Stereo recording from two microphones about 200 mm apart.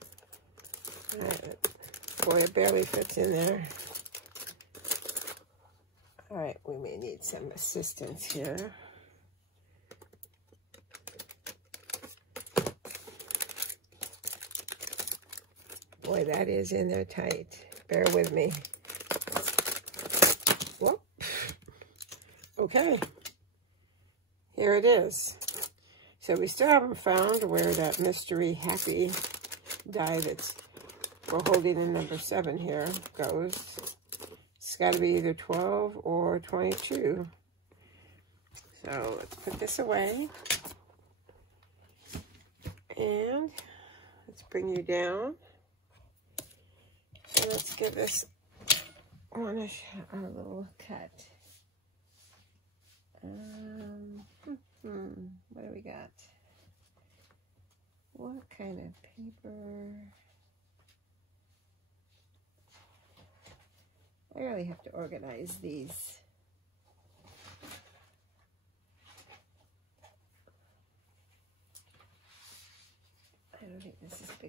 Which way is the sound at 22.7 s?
25° right (ahead or behind).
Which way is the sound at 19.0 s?
10° right (ahead or behind).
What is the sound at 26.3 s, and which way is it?
Speech, 20° right (ahead or behind).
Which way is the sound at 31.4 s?
15° right (ahead or behind).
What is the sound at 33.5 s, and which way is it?
Crumpling, 10° right (ahead or behind).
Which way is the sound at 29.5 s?
15° right (ahead or behind).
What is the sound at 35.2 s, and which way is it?
Speech, 20° right (ahead or behind).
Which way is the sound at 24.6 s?
25° right (ahead or behind).